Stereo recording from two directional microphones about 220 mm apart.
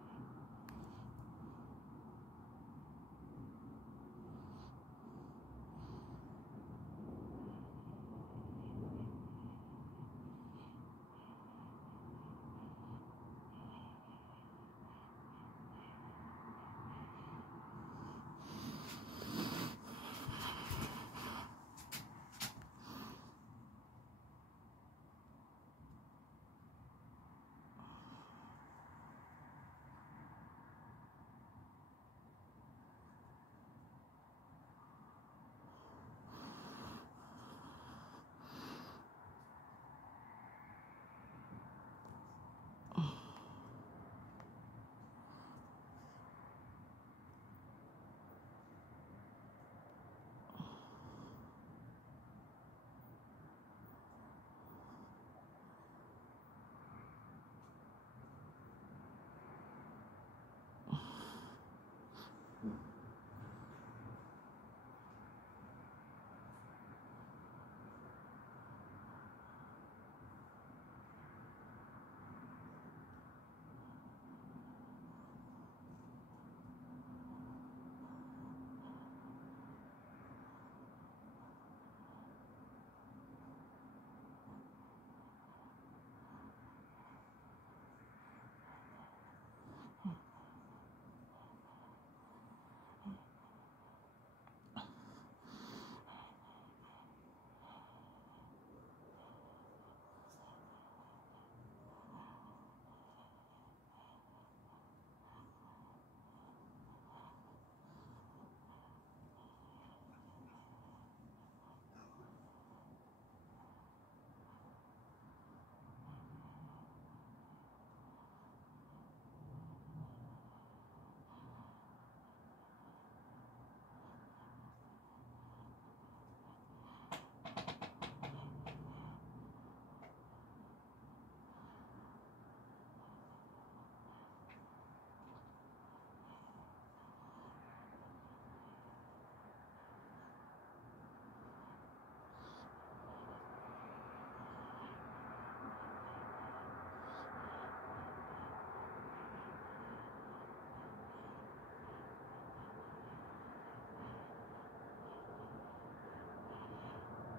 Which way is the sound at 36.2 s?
10° right (ahead or behind).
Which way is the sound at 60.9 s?
15° right (ahead or behind).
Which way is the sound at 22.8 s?
15° right (ahead or behind).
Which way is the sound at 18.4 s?
30° right (ahead or behind).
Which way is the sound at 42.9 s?
5° right (ahead or behind).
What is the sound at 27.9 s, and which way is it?
Snort, 10° right (ahead or behind).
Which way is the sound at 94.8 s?
15° right (ahead or behind).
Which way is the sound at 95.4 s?
15° right (ahead or behind).